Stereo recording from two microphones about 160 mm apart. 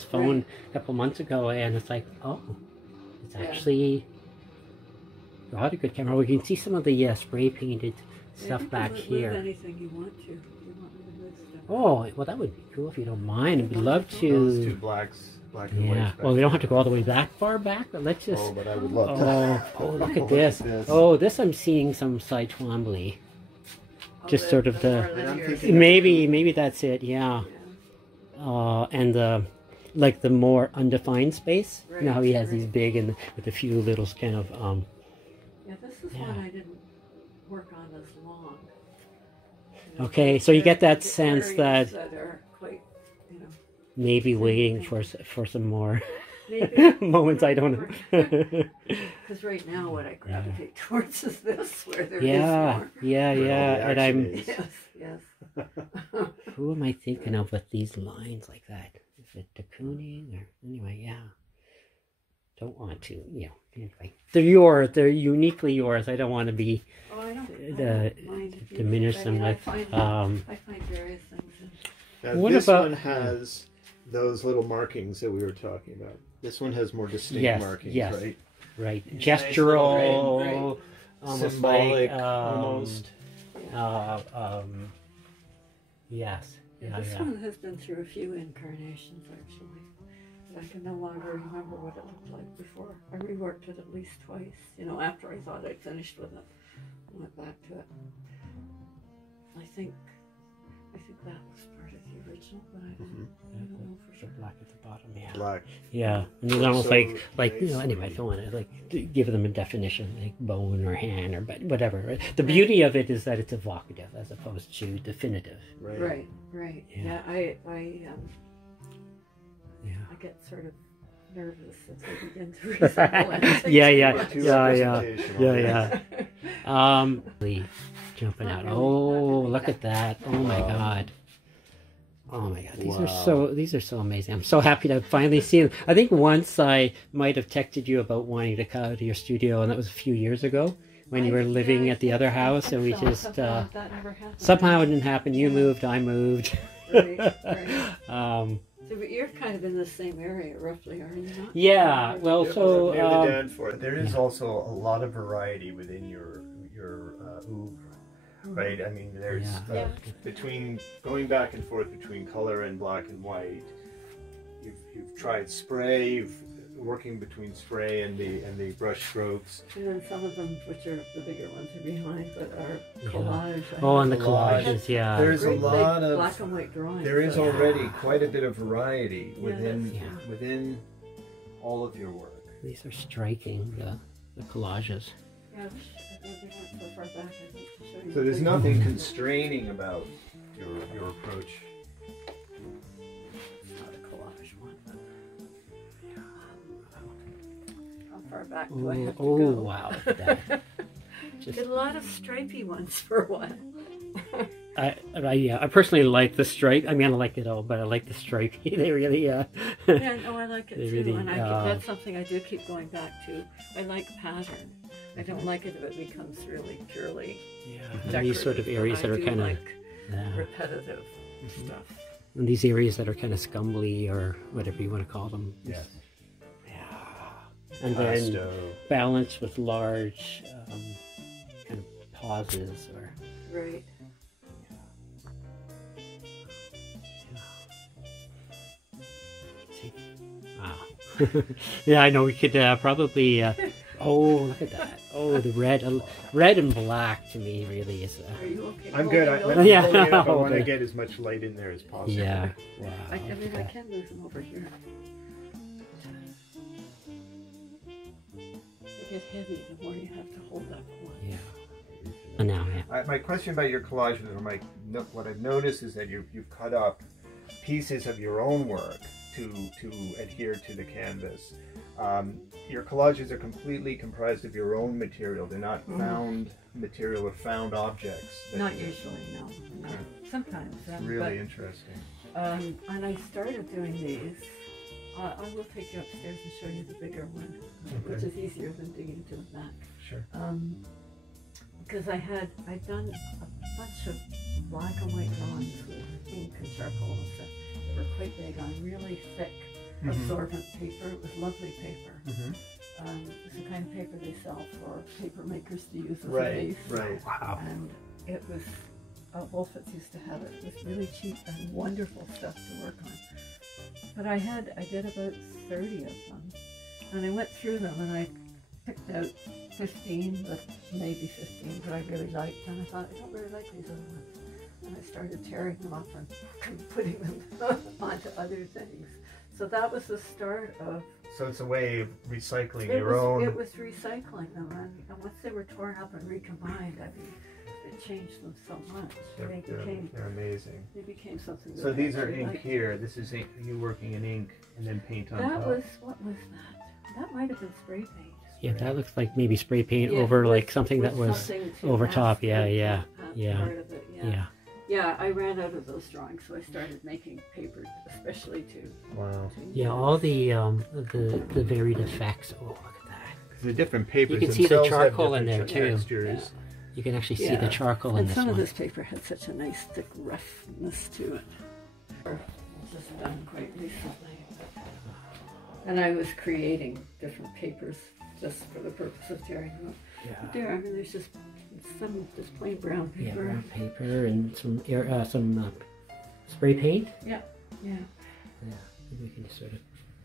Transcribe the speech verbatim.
phone right. a couple months ago, and it's like, oh, it's actually yeah. not a good camera. We can see some of the uh, spray painted stuff yeah, back you can here. Anything you want to. You want me to move stuff. Oh, well, that would be cool if you don't mind. We'd love to. Those two blacks. Black and yeah, well, we don't have to go all the way that far back, but let's just... Oh, but I would love oh, to. Oh, look at this. this. Oh, this I'm seeing some Cy Twombly. Oh, just the, sort of the... the maybe, maybe that's it, yeah. yeah. Uh, and the, like the more undefined space. Right, now he has right. these big and with a few little kind of... Um, yeah, this is yeah. one I didn't work on as long. You know, okay, so you get that sense that... that are quite, you know, maybe waiting for for some more moments. I don't know. Because right now, what I gravitate yeah. towards is this, where there yeah, is more. Yeah, yeah, yeah. And I'm. Is. Yes, yes. Who am I thinking of with these lines like that? Is it de Kooning or anyway? Yeah. Don't want to. Yeah. Anyway, they're yours. They're uniquely yours. I don't want to be. Oh, I don't. Uh, I don't diminish them I mean, with. I find, um, I find various things. Now, what this about, one has those little markings that we were talking about. This one has more distinct yes, markings, yes, right? Right. Gestural, nice right, right. almost symbolic, like, um, almost. Uh, um, yes. Yeah, yeah, this yeah. one has been through a few incarnations, actually. I can no longer remember what it looked like before. I reworked it at least twice, you know, after I thought I'd finished with it. I went back to it. I think, I think that was part of the original, but I don't, mm-hmm. I don't know for sure. Black at the bottom, yeah. Black. Yeah, and it's almost so, like, like nice. you know, anyway, I don't want to, like, give them a definition, like bone or hand or but whatever. Right? The right. beauty of it is that it's evocative as opposed to definitive. Right, right. right. Yeah. yeah, I, I, um, yeah. I get sort of nervous as I begin to resemble anything. yeah, yeah, yeah, yeah, yeah, yeah. Um, jumping out. Oh, look at that! Oh my God! Oh my God! These wow. are so these are so amazing. I'm so happy to finally see them. I think once I might have texted you about wanting to come to your studio, and that was a few years ago when you were living at the other house, and we just uh, somehow it didn't happen. You moved, I moved. Right, right. um. So, but you're kind of in the same area, roughly, are you not? Yeah, well, yeah, so... Um, for there is yeah. also a lot of variety within your your uh, oeuvre, right? I mean, there's yeah. Uh, yeah. between, going back and forth between color and black and white, you've, you've tried spray, you've working between spray and the and the brush strokes. And then some of them, which are the bigger ones, are behind, but are collage. Yeah. Oh, and the collages, yeah. There's a lot of black and white drawings. There is already quite a bit of variety within yeah, yeah. within all of your work. These are striking, the the collages. Yeah, so far back. So there's nothing constraining about your your approach. How far back do Ooh, I have to oh, go? Oh, wow. Just get a lot of stripy ones for a while. I, I yeah, I personally like the stripe. I mean, I like it all, but I like the stripy. They really, uh, yeah, no, I like it too, really, and I, uh, that's something I do keep going back to. I like pattern. I don't like it if it becomes really purely. Yeah, and these sort of areas that are kind of like yeah. repetitive mm-hmm. stuff. And these areas that are kind of scumbly or whatever you want to call them. Yes. Yeah. And then Pasto. balance with large um, kind of pauses or. Right. Wow. Yeah, I know we could uh, probably. Uh, oh, look at that! Oh, the red, uh, red and black to me really is. Uh, Are you okay? I'm good. I, I'm yeah. It up, I want to get as much light in there as possible. Yeah. Wow. I, I mean, I can move them over here. They get heavy the more you have to hold up one. Yeah. And now, yeah. I, my question about your collages, or my what I've noticed is that you you've cut up pieces of your own work to to adhere to the canvas. Um, your collages are completely comprised of your own material. They're not mm-hmm. found material or found objects. Not usually, no. no. Sometimes. Um, really but, interesting. Um, and I started doing these. Uh, I will take you upstairs and show you the bigger one, okay. which is easier than digging into the back. Sure. Um, because I had I'd done a bunch of black and white drawings with ink and charcoal and stuff. Were quite big on really thick mm-hmm. absorbent paper. It was lovely paper. Mm-hmm. um, it's the kind of paper they sell for paper makers to use as right, a base. Right, wow. And it was, uh, Wolfitz used to have it. It was really cheap and wonderful stuff to work on. But I had, I did about thirty of them. And I went through them and I picked out fifteen, but maybe fifteen that I really liked. And I thought, I don't really like these other ones. And I started tearing them up and putting them onto other things. So that was the start of... So it's a way of recycling your was, own... It was recycling them. And, and once they were torn up and recombined, I mean, it changed them so much. They're, they became, they're amazing. They became something... So these are ink liked. Here. This is ink, you working in ink and then paint on that top. That was... What was that? That might have been spray paint. Yeah, that looks like maybe spray paint yeah, over with, like something that was over top. Yeah, yeah, yeah. Part of it, yeah. yeah. Yeah, I ran out of those drawings, so I started making paper, especially too. Wow. Yeah, all the um, the the varied effects. Oh, look at that! The different papers. You can see the charcoal in there too. Yeah. You can actually see yeah. the charcoal and in this one. And some of this paper had such a nice thick roughness to it. Just done quite recently. And I was creating different papers just for the purpose of tearing them up. Yeah. There, I mean, there's just some just plain brown paper. Yeah, brown paper and some air, uh, some uh, spray paint. Yeah, yeah. Yeah, maybe we can just sort of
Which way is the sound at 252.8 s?
Centre (ahead or behind).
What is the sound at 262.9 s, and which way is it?
Speech, 20° left (ahead or behind).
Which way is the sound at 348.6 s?
5° right (ahead or behind).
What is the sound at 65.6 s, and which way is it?
Speech, 5° right (ahead or behind).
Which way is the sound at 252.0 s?
Centre (ahead or behind).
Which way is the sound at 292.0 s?
Centre (ahead or behind).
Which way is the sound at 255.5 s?
Centre (ahead or behind).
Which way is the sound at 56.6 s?
10° left (ahead or behind).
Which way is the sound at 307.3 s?
15° left (ahead or behind).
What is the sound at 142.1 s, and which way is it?
Speech, 10° right (ahead or behind).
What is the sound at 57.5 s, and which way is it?
Speech, 30° left (ahead or behind).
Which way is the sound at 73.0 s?
60° left (ahead or behind).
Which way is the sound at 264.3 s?
Centre (ahead or behind).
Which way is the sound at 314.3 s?
Centre (ahead or behind).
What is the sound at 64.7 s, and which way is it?
Speech, 15° left (ahead or behind).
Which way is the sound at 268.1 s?
Centre (ahead or behind).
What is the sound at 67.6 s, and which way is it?
Speech, 15° left (ahead or behind).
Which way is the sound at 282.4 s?
Centre (ahead or behind).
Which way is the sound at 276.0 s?
25° left (ahead or behind).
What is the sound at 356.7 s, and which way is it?
Speech, centre (ahead or behind).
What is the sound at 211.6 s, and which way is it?
Speech, centre (ahead or behind).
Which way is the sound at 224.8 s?
5° left (ahead or behind).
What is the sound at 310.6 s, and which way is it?
Speech, centre (ahead or behind).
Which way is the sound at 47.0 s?
Centre (ahead or behind).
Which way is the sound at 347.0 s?
Centre (ahead or behind).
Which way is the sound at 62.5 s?
Centre (ahead or behind).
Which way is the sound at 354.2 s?
Centre (ahead or behind).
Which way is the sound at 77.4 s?
5° right (ahead or behind).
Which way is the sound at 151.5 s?
5° right (ahead or behind).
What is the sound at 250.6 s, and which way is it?
Speech, 90° left.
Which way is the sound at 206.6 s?
Centre (ahead or behind).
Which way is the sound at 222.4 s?
20° left (ahead or behind).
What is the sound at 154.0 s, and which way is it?
Speech, 10° left (ahead or behind).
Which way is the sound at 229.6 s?
Centre (ahead or behind).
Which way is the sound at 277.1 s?
Centre (ahead or behind).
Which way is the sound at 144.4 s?
Centre (ahead or behind).